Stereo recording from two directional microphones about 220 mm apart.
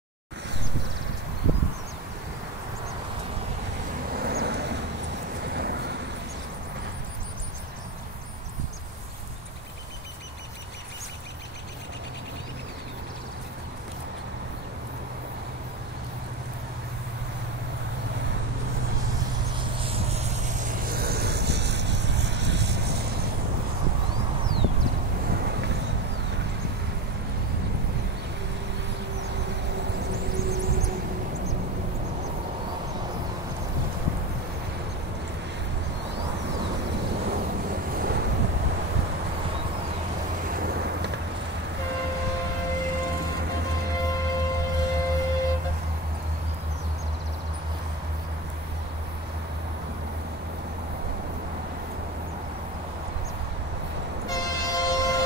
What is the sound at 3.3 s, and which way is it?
Vehicle, 30° right (ahead or behind).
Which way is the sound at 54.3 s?
15° left (ahead or behind).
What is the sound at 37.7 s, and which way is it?
Waves, 45° right (ahead or behind).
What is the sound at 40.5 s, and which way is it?
Vehicle, 40° right (ahead or behind).